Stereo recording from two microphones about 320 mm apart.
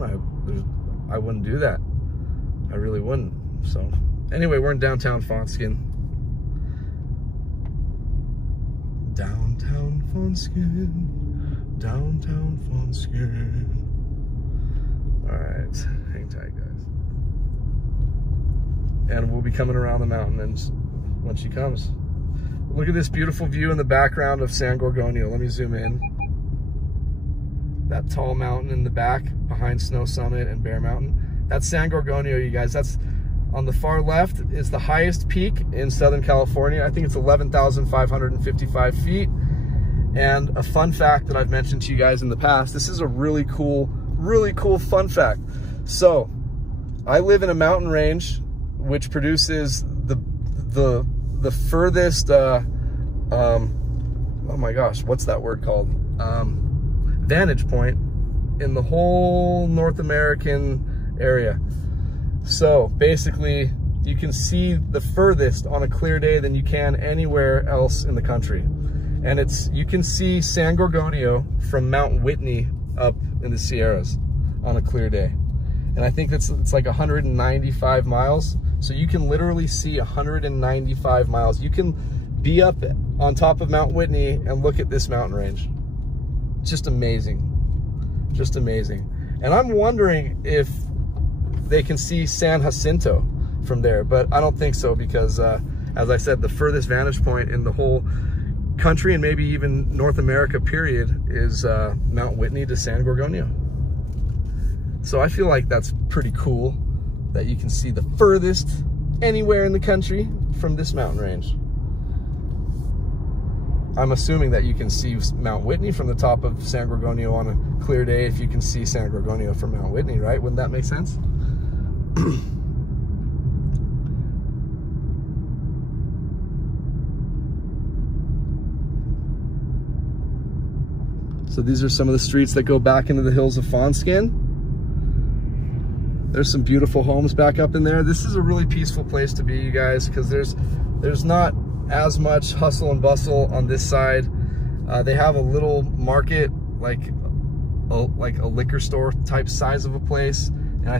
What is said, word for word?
I, I wouldn't do that. I really wouldn't. So anyway, we're in downtown Fawnskin. Downtown Fawnskin. Downtown Fawnskin. All right, hang tight, guys. And we'll be coming around the mountain and when she comes. Look at this beautiful view in the background of San Gorgonio. Let me zoom in. That tall mountain in the back behind Snow Summit and Bear Mountain. That's San Gorgonio, you guys. That's on the far left is the highest peak in Southern California. I think it's eleven thousand five hundred fifty-five feet. And a fun fact that I've mentioned to you guys in the past, this is a really cool, really cool fun fact. So I live in a mountain range which produces the, the, the furthest, uh, um, oh my gosh, what's that word called? Um, vantage point in the whole North American area. So basically you can see the furthest on a clear day than you can anywhere else in the country. And it's, you can see San Gorgonio from Mount Whitney up in the Sierras on a clear day. And I think that's, it's like one hundred ninety-five miles. So you can literally see one hundred ninety-five miles. You can be up on top of Mount Whitney and look at this mountain range. Just amazing, just amazing. And I'm wondering if they can see San Jacinto from there, but I don't think so because, uh, as I said, the furthest vantage point in the whole country and maybe even North America period is uh, Mount Whitney to San Gorgonio. So I feel like that's pretty cool that you can see the furthest anywhere in the country from this mountain range. I'm assuming that you can see Mount Whitney from the top of San Gorgonio on a clear day if you can see San Gorgonio from Mount Whitney, right? Wouldn't that make sense? So these are some of the streets that go back into the hills of Fawnskin. There's some beautiful homes back up in there. This is a really peaceful place to be, you guys, because there's there's not as much hustle and bustle on this side. Uh, they have a little market, like a, like a liquor store type size of a place, and I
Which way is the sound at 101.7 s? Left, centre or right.
Centre.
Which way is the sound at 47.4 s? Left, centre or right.
Centre.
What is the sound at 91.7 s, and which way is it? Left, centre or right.
Speech, centre.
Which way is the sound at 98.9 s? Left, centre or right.
Centre.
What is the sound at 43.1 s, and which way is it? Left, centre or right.
Speech, centre.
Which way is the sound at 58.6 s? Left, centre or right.
Centre.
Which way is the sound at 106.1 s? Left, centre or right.
Centre.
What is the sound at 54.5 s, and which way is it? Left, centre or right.
Speech, centre.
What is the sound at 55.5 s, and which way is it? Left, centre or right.
Speech, centre.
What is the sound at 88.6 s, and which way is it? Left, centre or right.
Speech, centre.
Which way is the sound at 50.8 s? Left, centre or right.
Centre.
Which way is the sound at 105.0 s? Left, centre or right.
Centre.